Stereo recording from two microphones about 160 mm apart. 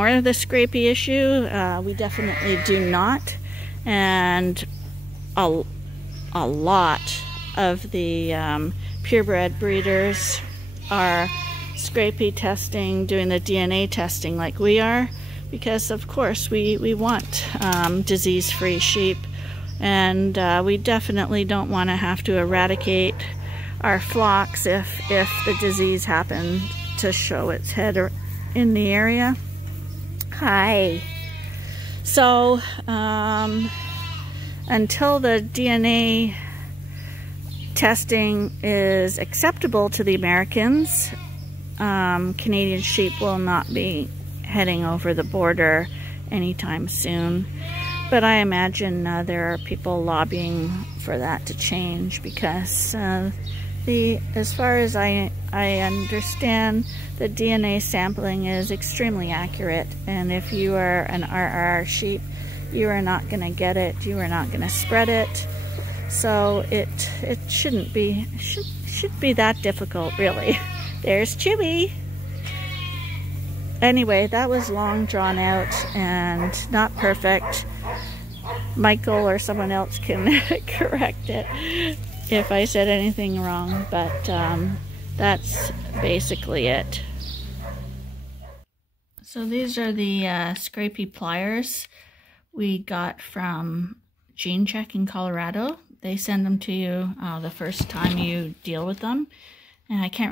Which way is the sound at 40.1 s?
10° right (ahead or behind).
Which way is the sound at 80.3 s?
10° right (ahead or behind).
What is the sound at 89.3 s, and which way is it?
Speech, 5° right (ahead or behind).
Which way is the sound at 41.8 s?
10° right (ahead or behind).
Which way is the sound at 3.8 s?
5° right (ahead or behind).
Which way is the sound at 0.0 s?
Centre (ahead or behind).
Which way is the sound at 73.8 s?
15° right (ahead or behind).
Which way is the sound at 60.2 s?
15° right (ahead or behind).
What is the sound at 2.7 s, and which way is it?
Speech, 20° right (ahead or behind).